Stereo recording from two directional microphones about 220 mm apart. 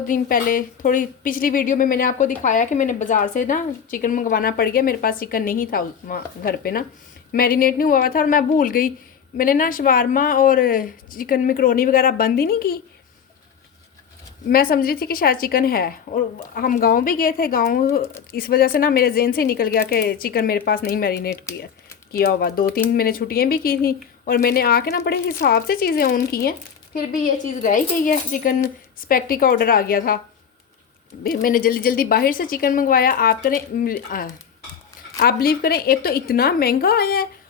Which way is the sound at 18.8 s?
40° left (ahead or behind).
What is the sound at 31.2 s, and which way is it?
A woman's voice, 40° left (ahead or behind).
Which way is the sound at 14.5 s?
40° left (ahead or behind).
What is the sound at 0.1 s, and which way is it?
Speech, 40° left (ahead or behind).